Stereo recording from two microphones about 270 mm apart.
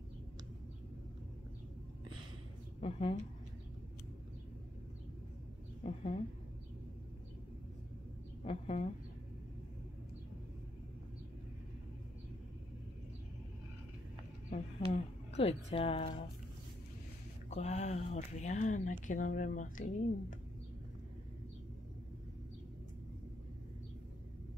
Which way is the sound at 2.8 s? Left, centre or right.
Centre.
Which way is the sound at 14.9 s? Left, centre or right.
Left.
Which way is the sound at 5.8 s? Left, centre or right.
Left.